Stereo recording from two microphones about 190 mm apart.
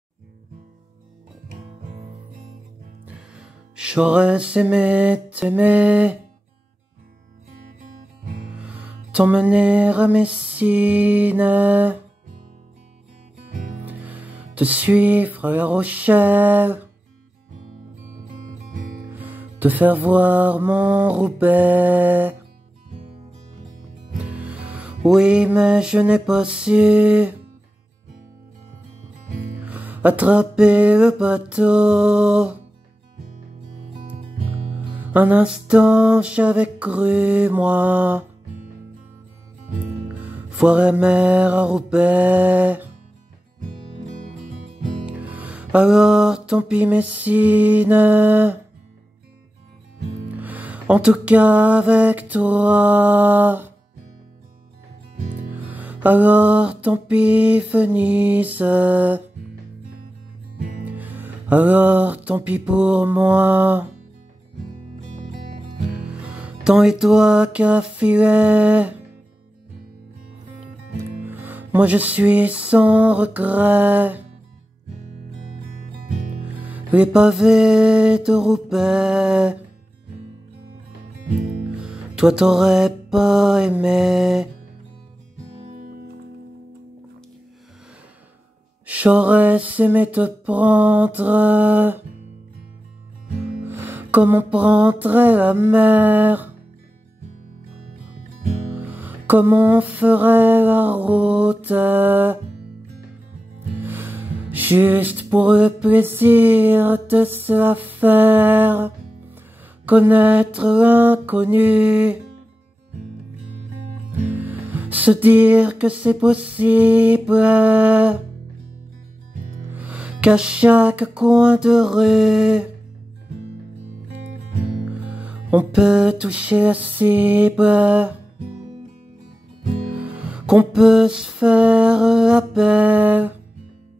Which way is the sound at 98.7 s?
10° right (ahead or behind).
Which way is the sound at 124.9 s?
10° right (ahead or behind).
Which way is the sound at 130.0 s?
5° right (ahead or behind).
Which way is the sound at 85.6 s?
50° right (ahead or behind).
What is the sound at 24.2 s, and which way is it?
Music, 5° right (ahead or behind).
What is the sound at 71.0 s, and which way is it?
Music, 10° right (ahead or behind).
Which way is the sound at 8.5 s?
5° right (ahead or behind).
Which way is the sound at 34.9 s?
10° right (ahead or behind).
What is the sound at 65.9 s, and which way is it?
Music, 5° right (ahead or behind).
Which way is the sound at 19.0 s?
10° right (ahead or behind).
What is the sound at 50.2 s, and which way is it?
Music, 10° right (ahead or behind).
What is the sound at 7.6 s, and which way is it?
Music, 45° right (ahead or behind).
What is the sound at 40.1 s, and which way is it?
Music, 10° right (ahead or behind).